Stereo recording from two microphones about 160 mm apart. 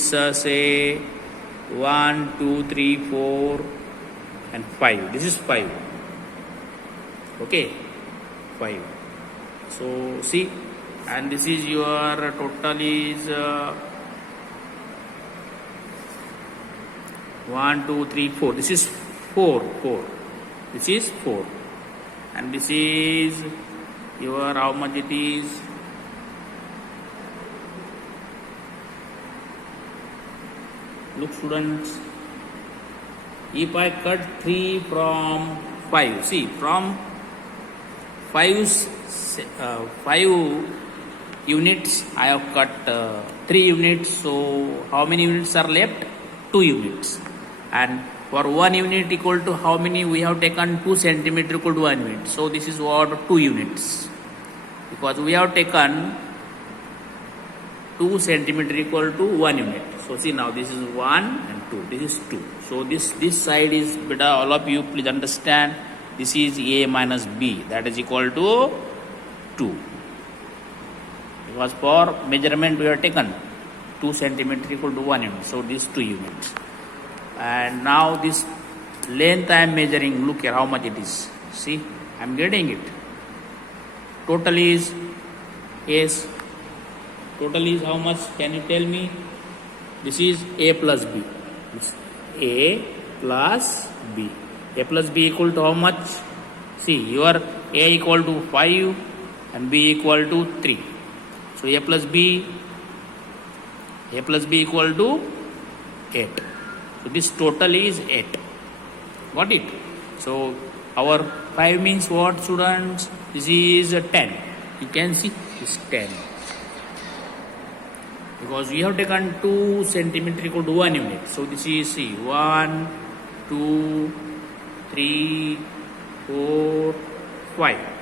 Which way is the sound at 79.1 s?
60° right (ahead or behind).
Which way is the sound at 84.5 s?
70° right (ahead or behind).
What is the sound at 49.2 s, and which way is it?
A man's voice, 5° right (ahead or behind).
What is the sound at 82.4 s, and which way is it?
A man's voice, 65° right (ahead or behind).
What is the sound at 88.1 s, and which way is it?
Speech, 50° left (ahead or behind).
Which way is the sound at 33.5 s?
40° left (ahead or behind).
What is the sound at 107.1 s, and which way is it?
A man's voice, 10° left (ahead or behind).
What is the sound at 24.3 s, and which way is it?
Speech, 15° left (ahead or behind).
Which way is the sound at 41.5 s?
20° left (ahead or behind).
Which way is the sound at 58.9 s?
15° left (ahead or behind).